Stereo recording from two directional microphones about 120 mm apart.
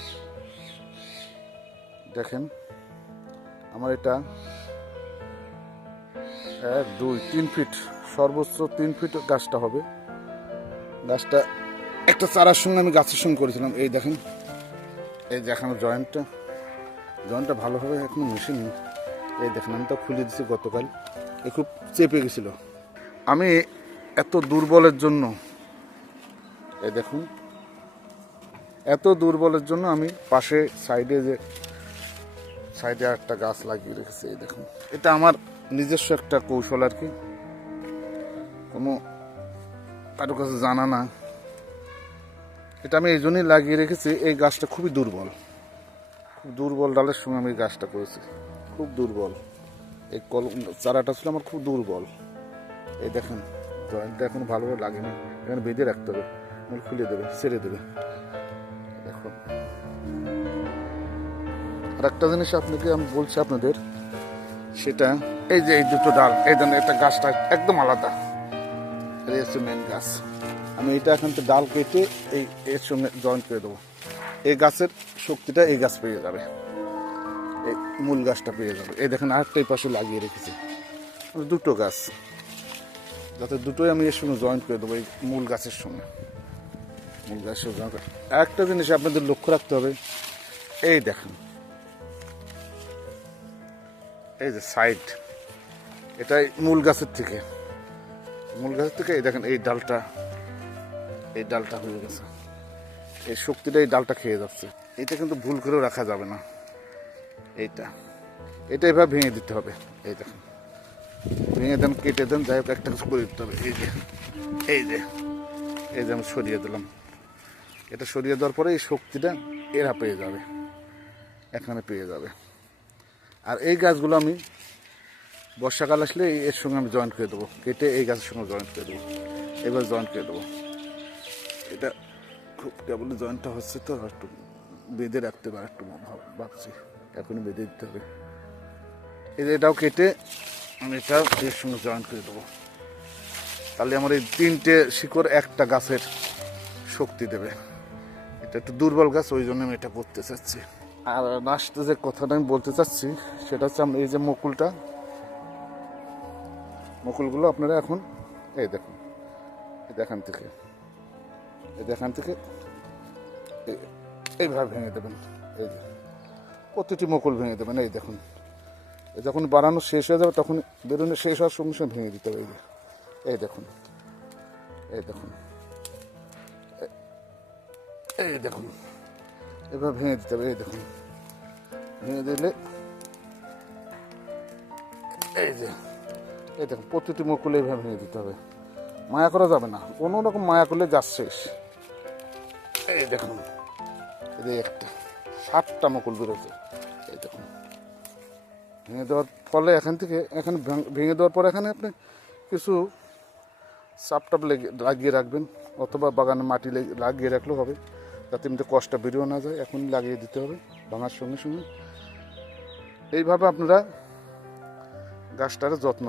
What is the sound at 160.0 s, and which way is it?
Speech, 15° right (ahead or behind).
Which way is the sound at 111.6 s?
Centre (ahead or behind).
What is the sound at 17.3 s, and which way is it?
Speech, 30° right (ahead or behind).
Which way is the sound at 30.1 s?
5° right (ahead or behind).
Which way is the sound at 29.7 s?
25° right (ahead or behind).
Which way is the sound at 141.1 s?
Centre (ahead or behind).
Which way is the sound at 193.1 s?
35° right (ahead or behind).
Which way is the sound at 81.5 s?
25° right (ahead or behind).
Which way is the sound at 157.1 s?
10° right (ahead or behind).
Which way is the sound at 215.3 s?
30° right (ahead or behind).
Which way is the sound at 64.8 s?
35° right (ahead or behind).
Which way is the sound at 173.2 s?
60° right (ahead or behind).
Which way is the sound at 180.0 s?
60° right (ahead or behind).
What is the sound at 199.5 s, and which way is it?
Speech, 50° right (ahead or behind).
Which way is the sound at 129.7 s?
5° right (ahead or behind).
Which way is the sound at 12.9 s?
65° right (ahead or behind).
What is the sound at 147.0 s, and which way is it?
Speech, 5° right (ahead or behind).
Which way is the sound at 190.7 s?
50° right (ahead or behind).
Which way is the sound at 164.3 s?
60° right (ahead or behind).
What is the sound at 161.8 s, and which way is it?
Speech, 60° right (ahead or behind).